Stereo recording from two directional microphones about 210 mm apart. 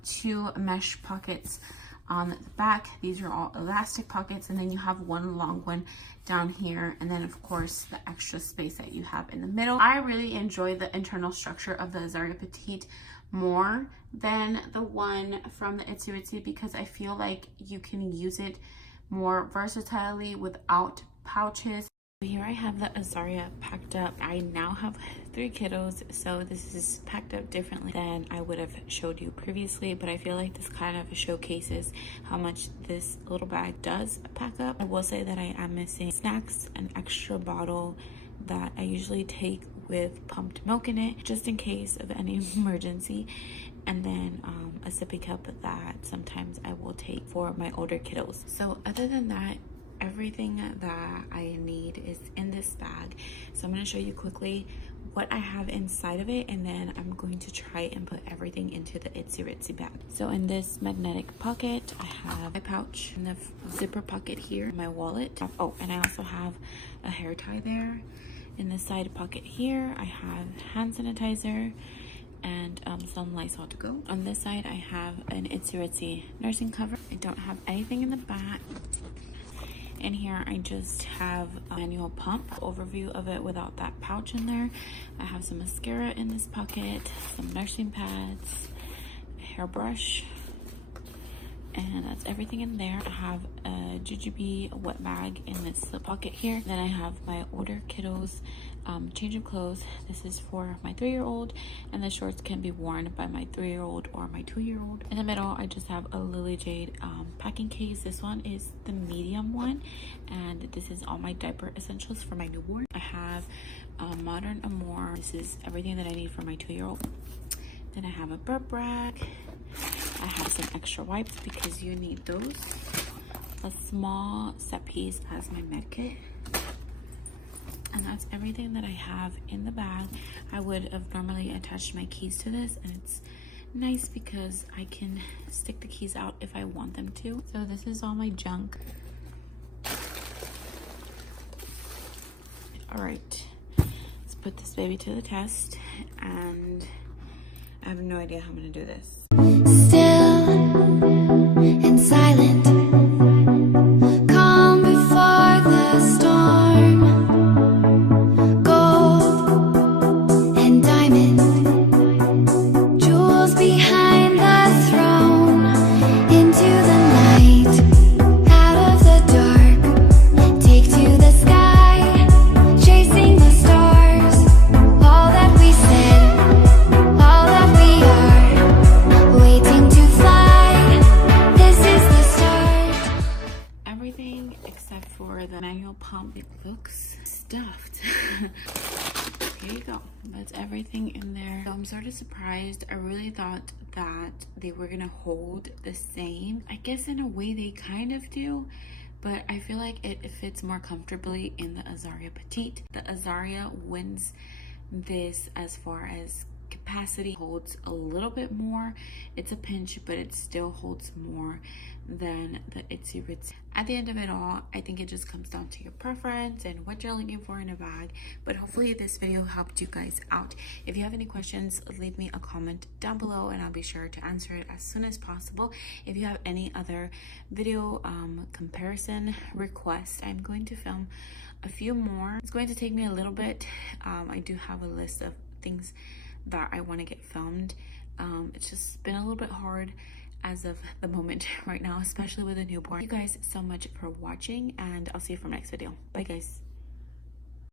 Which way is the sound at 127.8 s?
40° left (ahead or behind).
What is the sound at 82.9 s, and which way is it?
A woman's voice, 30° left (ahead or behind).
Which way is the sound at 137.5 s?
20° left (ahead or behind).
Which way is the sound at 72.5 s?
30° left (ahead or behind).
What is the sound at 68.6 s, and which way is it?
A woman's voice, 35° left (ahead or behind).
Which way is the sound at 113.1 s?
35° left (ahead or behind).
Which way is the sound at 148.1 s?
30° left (ahead or behind).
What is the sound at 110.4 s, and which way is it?
A woman's voice, 30° left (ahead or behind).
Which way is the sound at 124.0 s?
25° right (ahead or behind).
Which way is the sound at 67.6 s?
45° left (ahead or behind).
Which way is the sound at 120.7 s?
30° left (ahead or behind).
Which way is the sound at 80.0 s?
35° left (ahead or behind).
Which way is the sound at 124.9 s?
35° left (ahead or behind).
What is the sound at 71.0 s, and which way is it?
A woman's voice, 30° left (ahead or behind).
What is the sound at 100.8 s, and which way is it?
A woman's voice, 30° left (ahead or behind).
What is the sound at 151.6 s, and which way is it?
Music, centre (ahead or behind).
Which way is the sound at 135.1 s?
40° left (ahead or behind).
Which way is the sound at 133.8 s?
40° left (ahead or behind).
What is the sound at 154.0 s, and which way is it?
Music, centre (ahead or behind).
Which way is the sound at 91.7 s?
30° left (ahead or behind).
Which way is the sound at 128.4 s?
35° left (ahead or behind).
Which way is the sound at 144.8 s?
25° left (ahead or behind).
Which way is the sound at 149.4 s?
Centre (ahead or behind).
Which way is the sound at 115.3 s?
35° left (ahead or behind).